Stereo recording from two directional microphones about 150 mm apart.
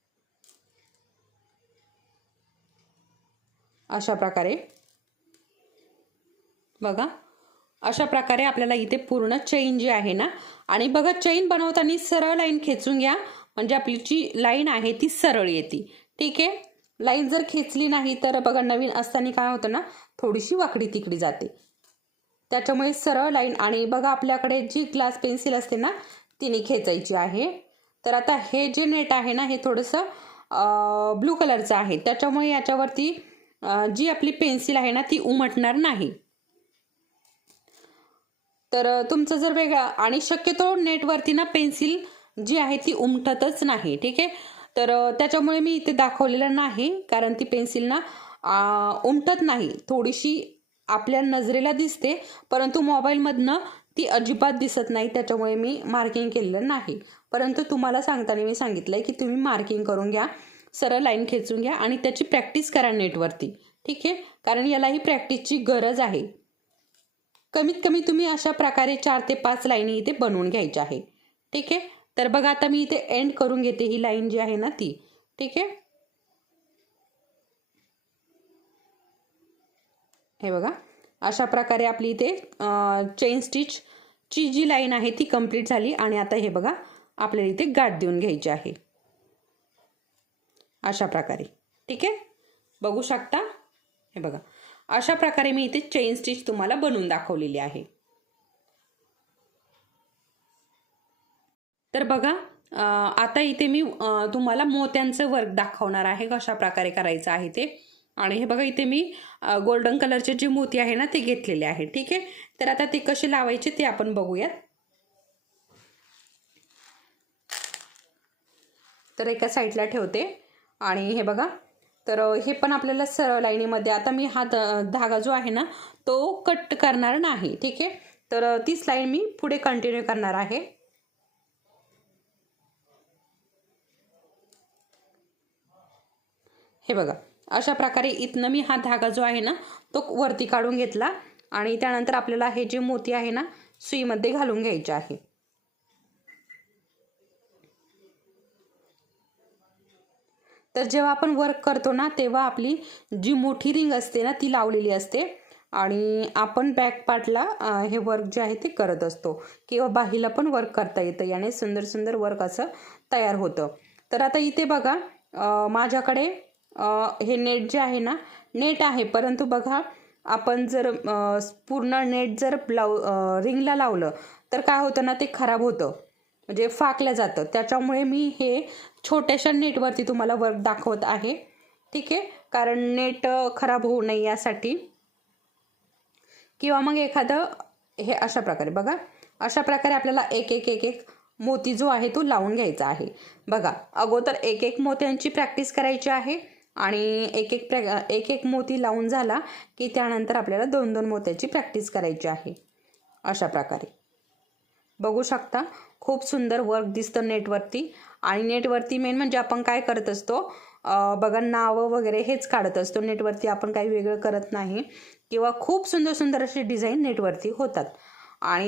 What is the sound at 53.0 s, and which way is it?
A woman's voice, 40° right (ahead or behind).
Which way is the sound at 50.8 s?
40° right (ahead or behind).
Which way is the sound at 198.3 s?
10° right (ahead or behind).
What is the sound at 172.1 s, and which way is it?
A woman's voice, 20° right (ahead or behind).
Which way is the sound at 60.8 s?
40° right (ahead or behind).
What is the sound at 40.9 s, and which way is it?
A woman's voice, 35° right (ahead or behind).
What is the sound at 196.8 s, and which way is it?
A woman's voice, 20° right (ahead or behind).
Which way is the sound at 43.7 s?
40° right (ahead or behind).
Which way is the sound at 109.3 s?
50° right (ahead or behind).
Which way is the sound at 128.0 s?
15° right (ahead or behind).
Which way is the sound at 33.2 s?
25° right (ahead or behind).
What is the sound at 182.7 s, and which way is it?
A woman's voice, 5° right (ahead or behind).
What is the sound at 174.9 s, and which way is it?
A woman's voice, 25° right (ahead or behind).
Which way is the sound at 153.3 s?
30° right (ahead or behind).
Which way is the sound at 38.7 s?
30° right (ahead or behind).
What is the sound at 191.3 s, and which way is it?
A woman's voice, 20° right (ahead or behind).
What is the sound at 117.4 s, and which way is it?
Crushing, centre (ahead or behind).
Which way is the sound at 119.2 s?
25° right (ahead or behind).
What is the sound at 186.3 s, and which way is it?
A woman's voice, 15° right (ahead or behind).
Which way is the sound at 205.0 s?
20° right (ahead or behind).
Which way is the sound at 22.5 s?
30° right (ahead or behind).